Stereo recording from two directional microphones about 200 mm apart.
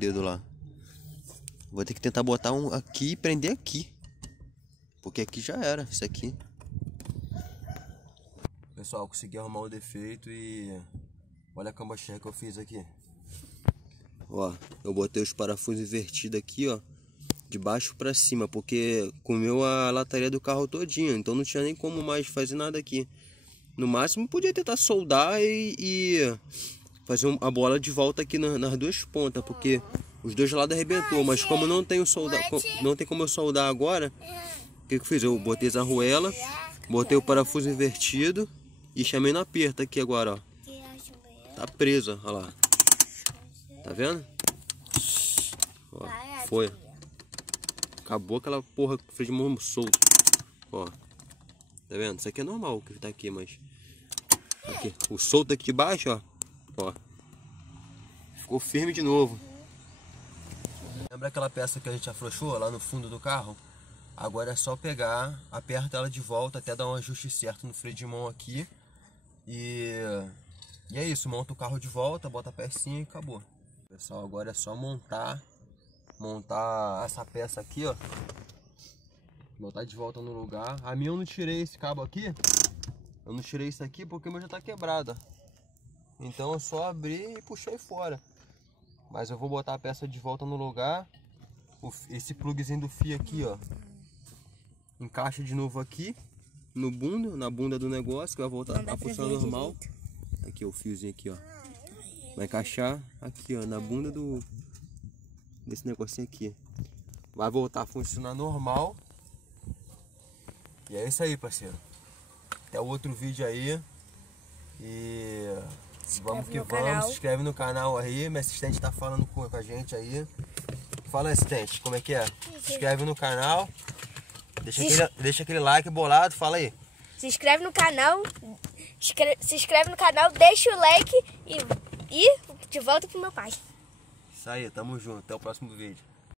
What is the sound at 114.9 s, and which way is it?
Speech, 15° right (ahead or behind).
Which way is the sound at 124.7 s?
Centre (ahead or behind).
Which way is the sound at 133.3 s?
Centre (ahead or behind).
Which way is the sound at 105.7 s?
5° right (ahead or behind).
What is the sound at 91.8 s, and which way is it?
Speech, 15° right (ahead or behind).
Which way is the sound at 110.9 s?
15° right (ahead or behind).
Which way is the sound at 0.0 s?
5° left (ahead or behind).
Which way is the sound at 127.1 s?
Centre (ahead or behind).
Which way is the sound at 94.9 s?
10° right (ahead or behind).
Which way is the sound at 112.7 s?
10° right (ahead or behind).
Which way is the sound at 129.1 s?
15° right (ahead or behind).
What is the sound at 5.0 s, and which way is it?
Speech, 5° right (ahead or behind).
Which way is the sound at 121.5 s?
10° left (ahead or behind).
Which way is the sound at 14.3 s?
5° right (ahead or behind).